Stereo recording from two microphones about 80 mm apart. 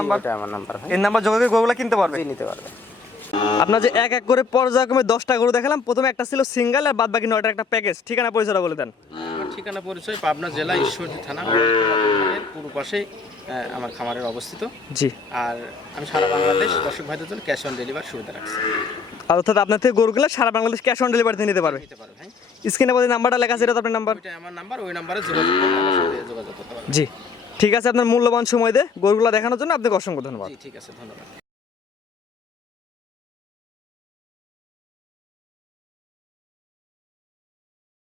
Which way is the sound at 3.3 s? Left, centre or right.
Left.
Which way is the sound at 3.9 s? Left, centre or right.
Left.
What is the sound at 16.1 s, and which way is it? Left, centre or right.
Cattle, left.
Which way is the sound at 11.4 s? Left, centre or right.
Left.